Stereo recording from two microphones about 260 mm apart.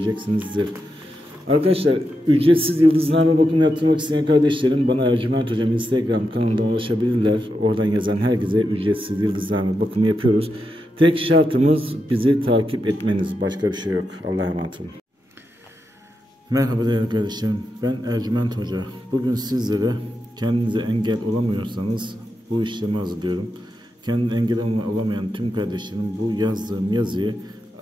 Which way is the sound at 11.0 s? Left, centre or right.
Centre.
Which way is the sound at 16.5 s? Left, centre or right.
Centre.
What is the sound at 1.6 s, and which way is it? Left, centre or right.
A man's voice, right.